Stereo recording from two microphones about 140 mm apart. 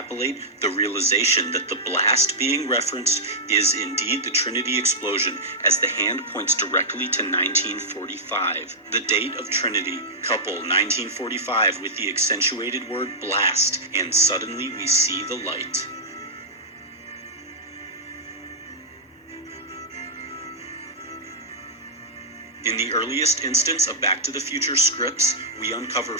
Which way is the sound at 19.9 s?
45° left (ahead or behind).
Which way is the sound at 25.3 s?
45° left (ahead or behind).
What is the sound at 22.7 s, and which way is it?
Speech, 45° left (ahead or behind).